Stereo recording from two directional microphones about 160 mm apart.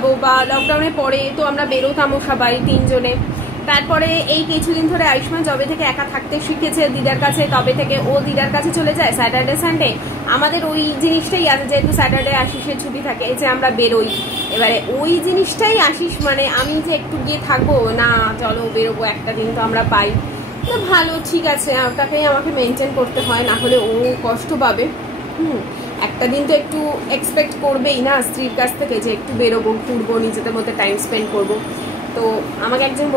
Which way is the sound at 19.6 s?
15° left (ahead or behind).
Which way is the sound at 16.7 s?
20° left (ahead or behind).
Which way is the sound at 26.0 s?
25° left (ahead or behind).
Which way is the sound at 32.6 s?
15° left (ahead or behind).